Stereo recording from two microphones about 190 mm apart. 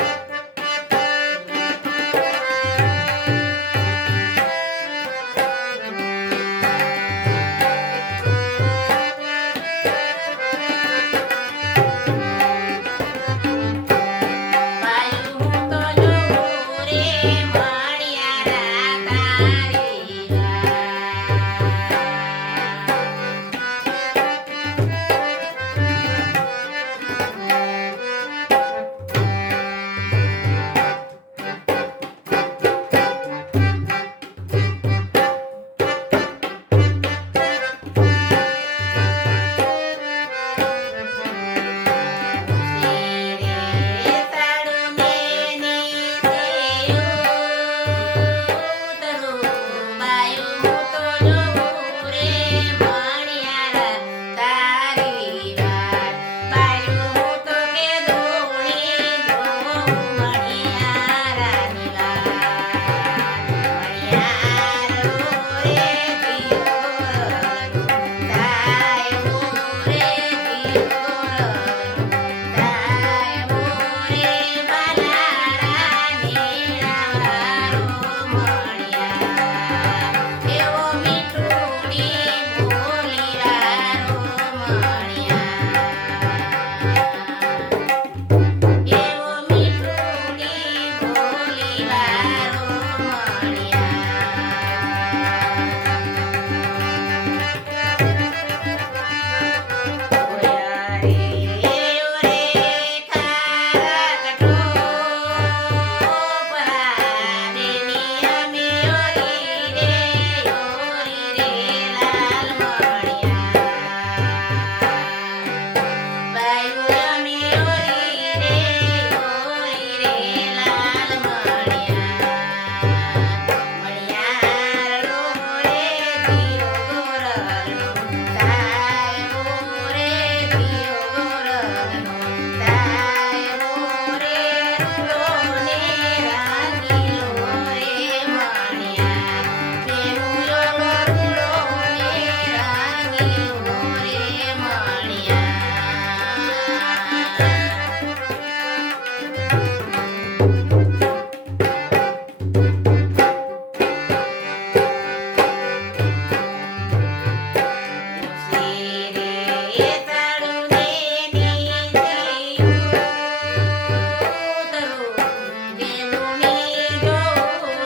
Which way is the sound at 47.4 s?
5° right (ahead or behind).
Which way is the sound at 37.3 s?
50° right (ahead or behind).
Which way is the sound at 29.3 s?
55° right (ahead or behind).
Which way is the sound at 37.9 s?
50° right (ahead or behind).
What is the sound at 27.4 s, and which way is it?
Music, 50° right (ahead or behind).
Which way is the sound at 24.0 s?
50° right (ahead or behind).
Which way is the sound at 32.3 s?
50° right (ahead or behind).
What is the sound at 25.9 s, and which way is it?
Tabla, 55° right (ahead or behind).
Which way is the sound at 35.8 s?
50° right (ahead or behind).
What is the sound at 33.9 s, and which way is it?
Tabla, 50° right (ahead or behind).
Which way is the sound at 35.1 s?
45° right (ahead or behind).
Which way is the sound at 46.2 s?
50° right (ahead or behind).